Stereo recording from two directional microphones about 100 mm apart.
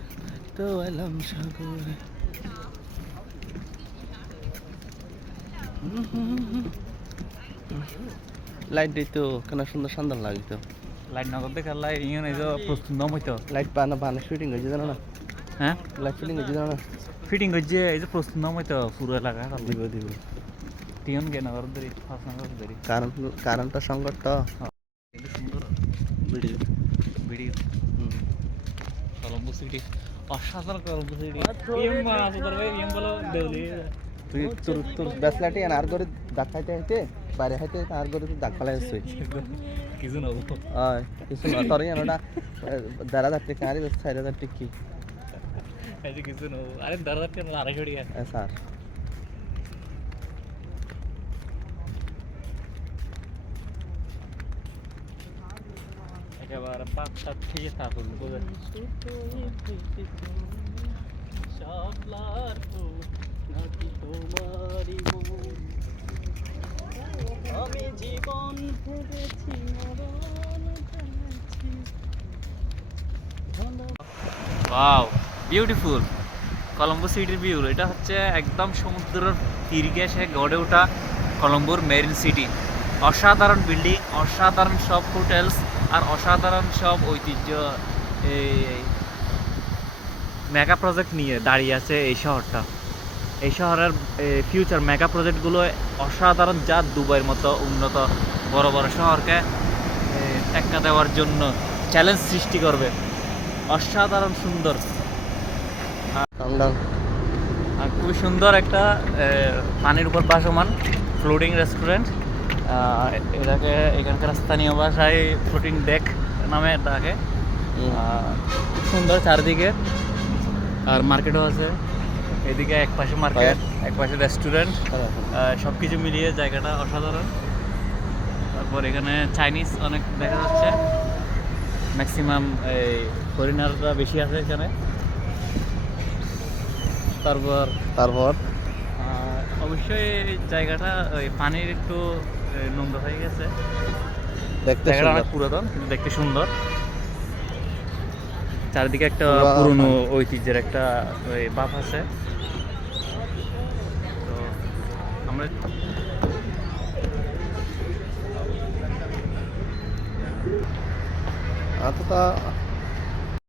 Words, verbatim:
তো এলাম সাগরে। লাইট দিতো কেন সুন্দর সুন্দর লাগিত। লাইট নগদ দেখার লাইট ইয়ে নাই যে প্রস্তুত নম হইতো। লাইট বানা বানা শুটিং হয়েছে জানো না? হ্যাঁ লাইট শুটিং হয়েছে জানো না? ফিটিং হয়েছে এই যে প্রস্তুত নম হইতো পুরো এলাকা দিব দিব টিয়ন গে নগর ধরি ফাস নগর ধরি কারণ কারণটা সংকট তো সুন্দর ভিডিও ভিডিও হুম কলম্বো সিটি অসাধারণ কলম্বো সিটি এম মাছ ধর ভাই এম বলো দেউলি তুই তোর তোর ব্যাসলাটি আর করে দেখাইতে হইতে বাইরে হইতে আর করে দাগ ফেলাই আছে কিছু না আয় কিছু না তোর ইয়ানোটা দারা দাঁতে কারি দশ ছাইরা দাঁতে কি এই যে কিছু না আরে দারা দাঁতে না আড়াইশো টাকা হ্যাঁ স্যার একেবারে পাঁচ সাত থেকে থাকুন বুঝলেন শাপলার নাকি তোমারই মন আমি জীবন ভেবেছি মরণ জেনেছি ওয়াও বিউটিফুল কলম্বো সিটির ভিউ এটা হচ্ছে একদম সমুদ্রের তীর ঘেঁষে গড়ে ওঠা কলম্বোর মেরিন সিটি অসাধারণ বিল্ডিং অসাধারণ সব হোটেলস আর অসাধারণ সব ঐতিহ্য এই মেগা প্রজেক্ট নিয়ে দাঁড়িয়ে আছে এই শহরটা এই শহরের ফিউচার মেগা প্রজেক্টগুলো অসাধারণ যা দুবাইয়ের মতো উন্নত বড় বড় শহরকে টেক্কা দেওয়ার জন্য চ্যালেঞ্জ সৃষ্টি করবে অসাধারণ সুন্দর আর খুবই সুন্দর একটা পানির উপর ভাসমান ফ্লোটিং রেস্টুরেন্ট এটাকে এখানকার স্থানীয় ভাষায় ফ্লোটিং ডেক নামে ডাকে খুব সুন্দর চারদিকে আর মার্কেটও আছে এদিকে এক পাশে মার্কেট এক পাশে রেস্টুরেন্ট সব কিছু মিলিয়ে জায়গাটা অসাধারণ তারপর এখানে চাইনিজ অনেক দেখা যাচ্ছে ম্যাক্সিমাম এই ফরেনাররা বেশি আছে এখানে তারপর তারপর অবশ্যই জায়গাটা ওই পানির একটু নোংরা হয়ে গেছে দেখতে অনেক পুরাতন কিন্তু দেখতে সুন্দর চারিদিকে একটা পুরনো ঐতিহ্যের একটা ওই বাপ আছে তো আমরা আচ্ছা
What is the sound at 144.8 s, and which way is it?
Speech, 25° left (ahead or behind).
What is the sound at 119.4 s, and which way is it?
Speech, 30° left (ahead or behind).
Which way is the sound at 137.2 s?
45° left (ahead or behind).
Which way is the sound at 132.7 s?
25° left (ahead or behind).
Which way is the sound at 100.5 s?
Centre (ahead or behind).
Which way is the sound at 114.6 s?
45° left (ahead or behind).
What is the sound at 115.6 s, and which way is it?
Speech, 10° left (ahead or behind).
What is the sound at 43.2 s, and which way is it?
Speech, 45° left (ahead or behind).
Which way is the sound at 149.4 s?
45° left (ahead or behind).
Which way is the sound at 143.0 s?
20° left (ahead or behind).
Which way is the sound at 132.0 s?
10° left (ahead or behind).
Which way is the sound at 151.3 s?
5° left (ahead or behind).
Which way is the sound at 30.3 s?
40° left (ahead or behind).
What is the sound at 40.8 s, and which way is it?
Speech, 40° left (ahead or behind).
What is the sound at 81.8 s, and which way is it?
Speech, 10° left (ahead or behind).